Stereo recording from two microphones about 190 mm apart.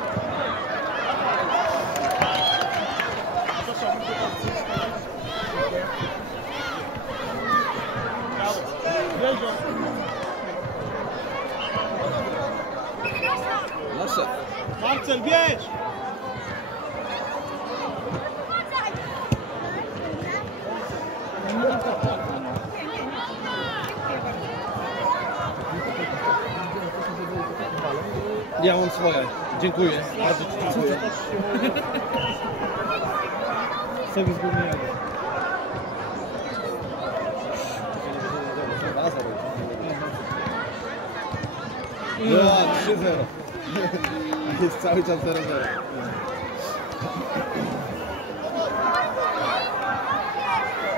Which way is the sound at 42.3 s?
60° left (ahead or behind).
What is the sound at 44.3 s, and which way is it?
Speech, 60° left (ahead or behind).